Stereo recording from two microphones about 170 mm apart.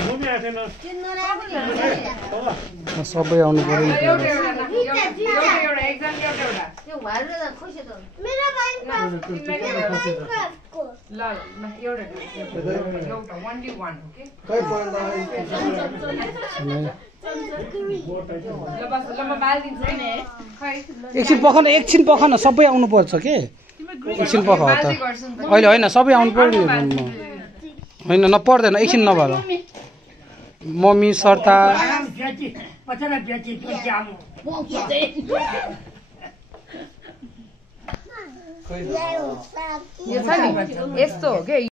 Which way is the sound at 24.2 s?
5° right (ahead or behind).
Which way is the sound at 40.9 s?
5° left (ahead or behind).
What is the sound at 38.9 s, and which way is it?
A child's voice, 15° right (ahead or behind).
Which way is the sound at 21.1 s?
20° right (ahead or behind).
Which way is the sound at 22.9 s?
60° right (ahead or behind).